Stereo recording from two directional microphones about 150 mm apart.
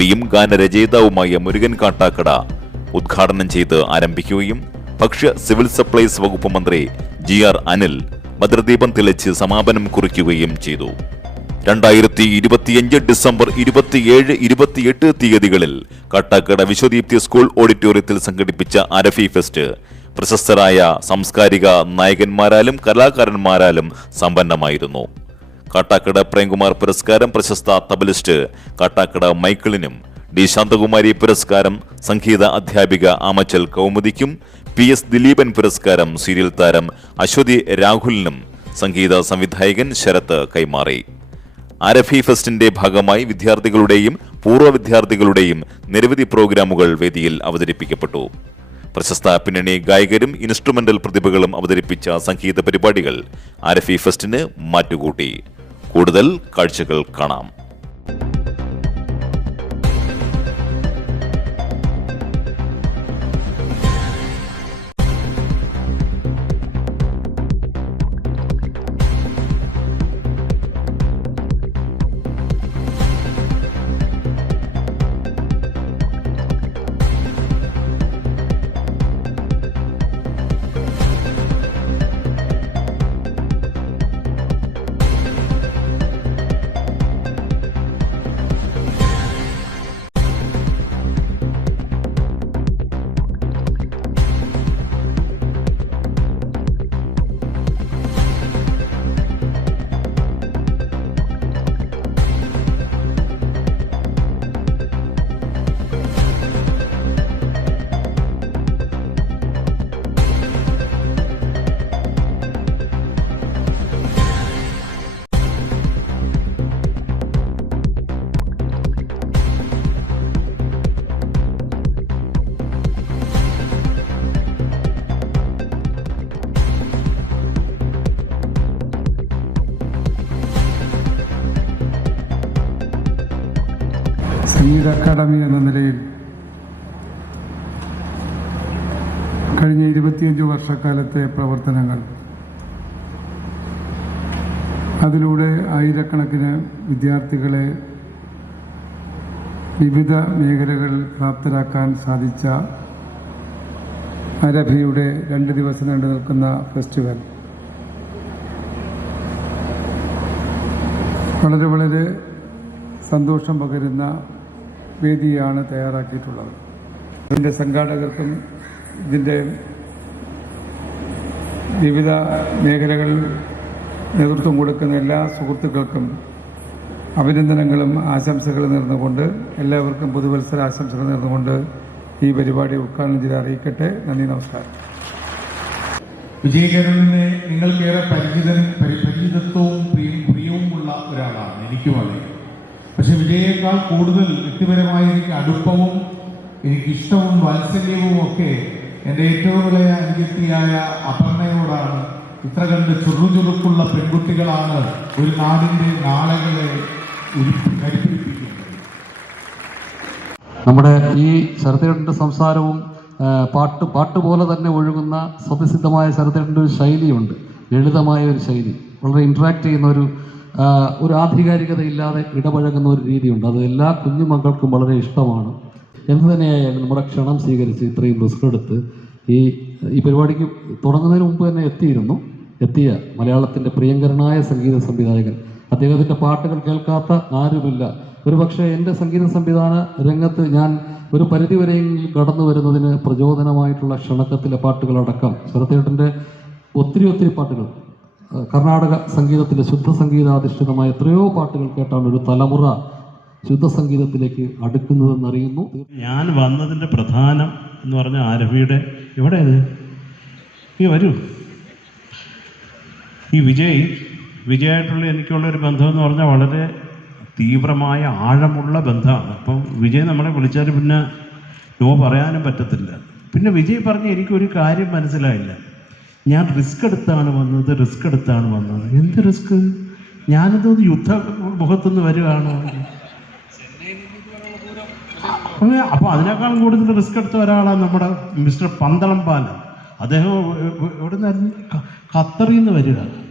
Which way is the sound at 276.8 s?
30° left (ahead or behind).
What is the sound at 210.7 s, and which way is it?
A man's voice, centre (ahead or behind).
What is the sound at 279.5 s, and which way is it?
A man's voice, 35° left (ahead or behind).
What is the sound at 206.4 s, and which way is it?
A man's voice, 10° right (ahead or behind).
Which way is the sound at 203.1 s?
10° right (ahead or behind).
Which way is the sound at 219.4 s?
5° right (ahead or behind).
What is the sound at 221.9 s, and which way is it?
A man's voice, centre (ahead or behind).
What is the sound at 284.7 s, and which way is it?
A man's voice, 30° left (ahead or behind).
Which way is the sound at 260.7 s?
40° left (ahead or behind).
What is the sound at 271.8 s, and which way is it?
A man's voice, 30° left (ahead or behind).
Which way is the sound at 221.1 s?
15° left (ahead or behind).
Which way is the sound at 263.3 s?
35° left (ahead or behind).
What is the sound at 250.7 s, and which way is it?
A man's voice, 5° left (ahead or behind).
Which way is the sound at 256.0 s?
35° left (ahead or behind).